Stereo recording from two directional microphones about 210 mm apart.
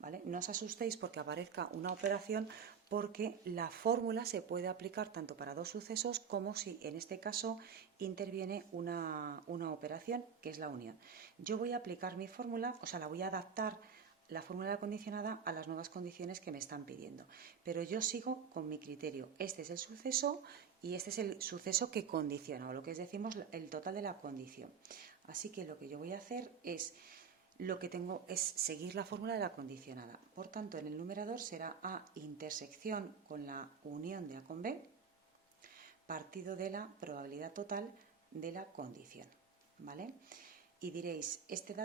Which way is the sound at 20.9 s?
45° right (ahead or behind).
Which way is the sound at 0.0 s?
40° right (ahead or behind).